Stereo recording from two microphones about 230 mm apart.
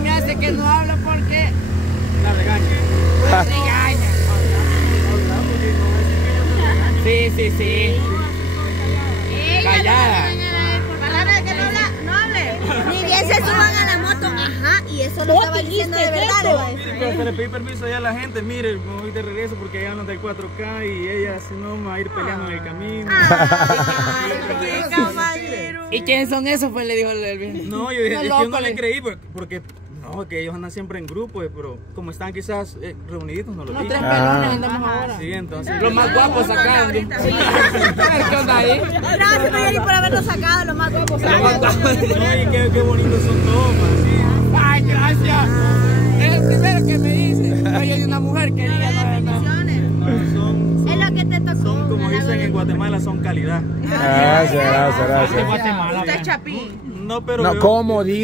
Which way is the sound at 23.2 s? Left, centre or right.
Centre.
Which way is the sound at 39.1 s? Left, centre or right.
Left.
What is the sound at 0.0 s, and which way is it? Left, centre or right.
Music, right.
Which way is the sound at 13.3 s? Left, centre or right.
Left.